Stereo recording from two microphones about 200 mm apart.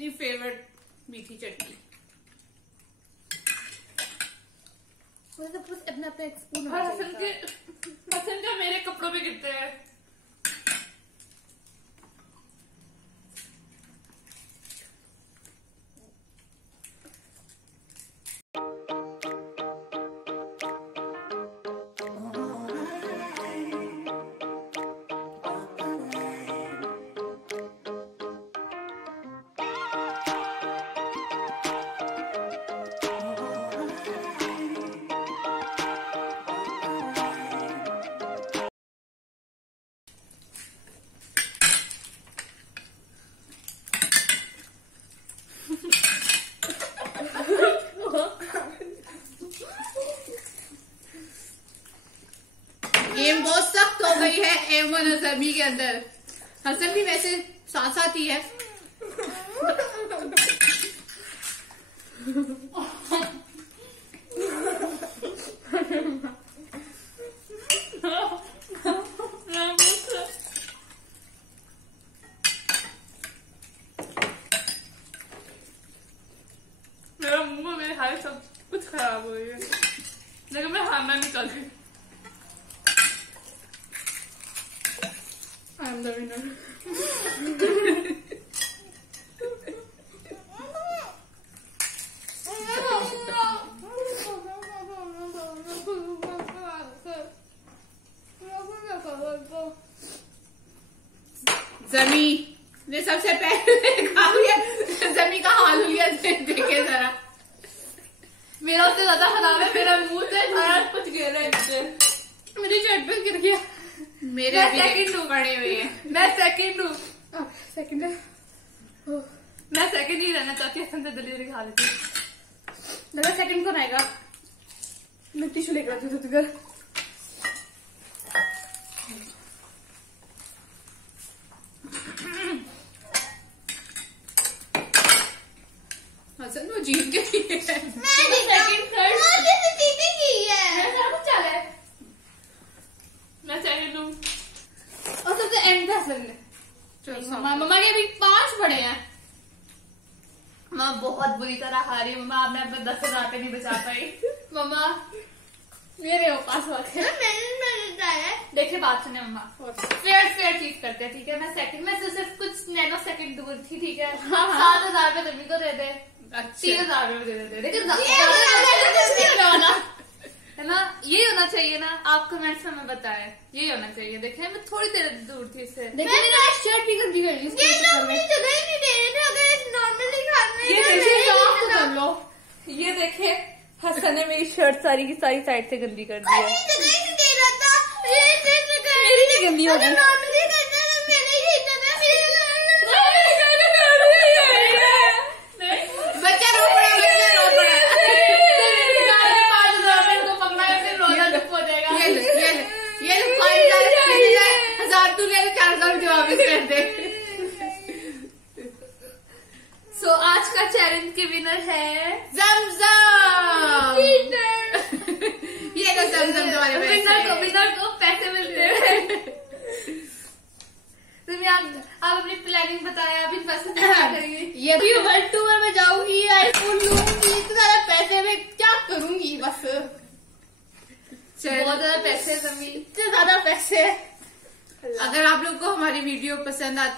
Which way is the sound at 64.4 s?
Centre (ahead or behind).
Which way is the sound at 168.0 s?
Centre (ahead or behind).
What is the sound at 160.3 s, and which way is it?
A woman's voice, 15° right (ahead or behind).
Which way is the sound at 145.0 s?
15° left (ahead or behind).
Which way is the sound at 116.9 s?
15° left (ahead or behind).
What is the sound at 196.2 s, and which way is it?
Chatter, centre (ahead or behind).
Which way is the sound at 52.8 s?
Centre (ahead or behind).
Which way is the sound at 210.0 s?
20° right (ahead or behind).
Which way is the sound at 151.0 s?
15° right (ahead or behind).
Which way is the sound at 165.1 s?
15° right (ahead or behind).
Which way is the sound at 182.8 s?
30° right (ahead or behind).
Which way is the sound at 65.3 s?
15° left (ahead or behind).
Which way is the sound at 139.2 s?
Centre (ahead or behind).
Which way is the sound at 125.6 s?
15° left (ahead or behind).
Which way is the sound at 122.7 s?
15° left (ahead or behind).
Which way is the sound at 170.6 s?
20° right (ahead or behind).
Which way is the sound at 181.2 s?
15° left (ahead or behind).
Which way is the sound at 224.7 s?
15° left (ahead or behind).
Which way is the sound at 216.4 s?
Centre (ahead or behind).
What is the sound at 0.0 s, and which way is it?
A woman's voice, centre (ahead or behind).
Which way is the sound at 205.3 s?
Centre (ahead or behind).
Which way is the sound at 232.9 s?
15° left (ahead or behind).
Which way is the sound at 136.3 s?
Centre (ahead or behind).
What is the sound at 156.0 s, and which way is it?
A woman's voice, 20° left (ahead or behind).